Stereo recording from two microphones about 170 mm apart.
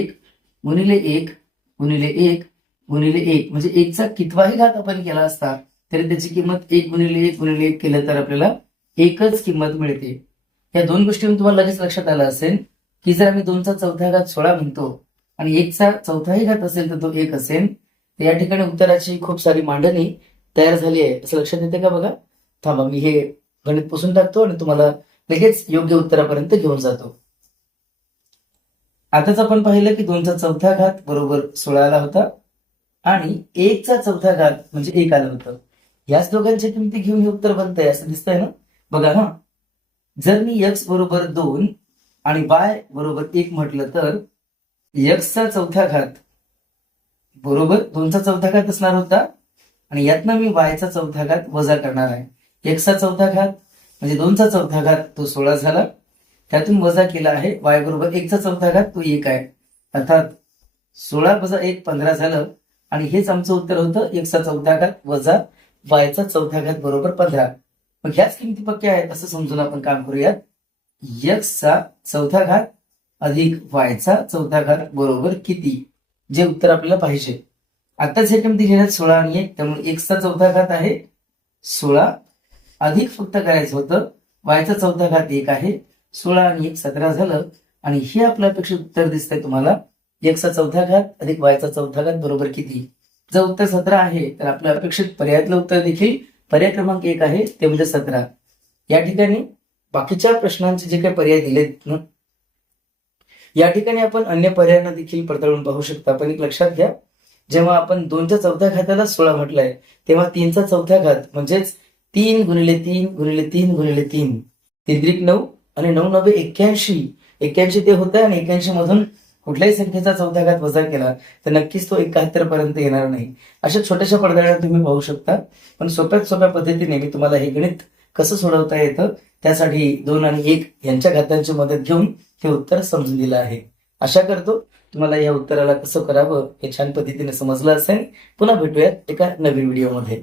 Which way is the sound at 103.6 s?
30° right (ahead or behind).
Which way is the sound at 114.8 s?
30° right (ahead or behind).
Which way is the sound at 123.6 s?
30° right (ahead or behind).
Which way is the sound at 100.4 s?
30° right (ahead or behind).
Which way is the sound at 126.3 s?
25° right (ahead or behind).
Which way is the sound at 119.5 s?
25° right (ahead or behind).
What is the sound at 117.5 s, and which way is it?
Speech, 35° right (ahead or behind).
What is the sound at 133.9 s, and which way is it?
Speech, 30° right (ahead or behind).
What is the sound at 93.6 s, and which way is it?
Speech, 20° right (ahead or behind).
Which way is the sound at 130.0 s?
30° right (ahead or behind).